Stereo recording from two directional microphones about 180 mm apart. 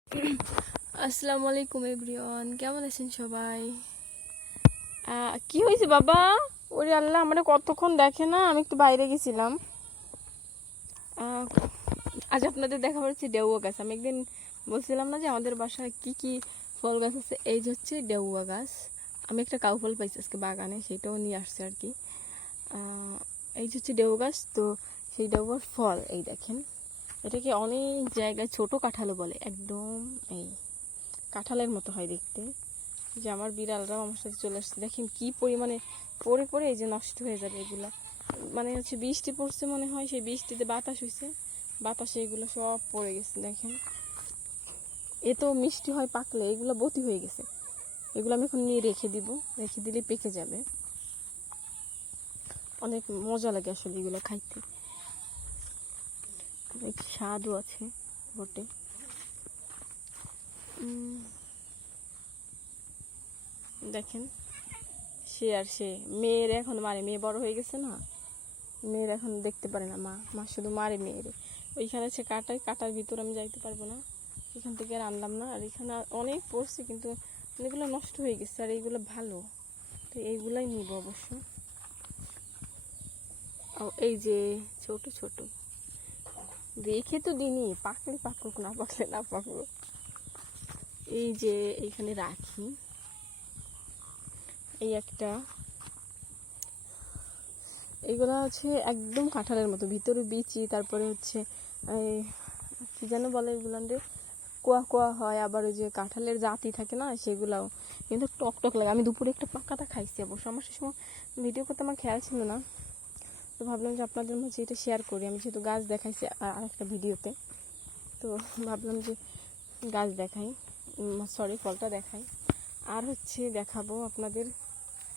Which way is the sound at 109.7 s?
35° right (ahead or behind).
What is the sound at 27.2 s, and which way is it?
Speech, centre (ahead or behind).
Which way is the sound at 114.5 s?
20° left (ahead or behind).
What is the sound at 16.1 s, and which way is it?
A woman's voice, 15° right (ahead or behind).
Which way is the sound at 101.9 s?
20° left (ahead or behind).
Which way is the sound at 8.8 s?
15° right (ahead or behind).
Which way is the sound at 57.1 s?
5° left (ahead or behind).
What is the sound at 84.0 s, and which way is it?
Speech, 10° right (ahead or behind).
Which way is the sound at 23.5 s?
10° right (ahead or behind).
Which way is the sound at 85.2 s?
30° right (ahead or behind).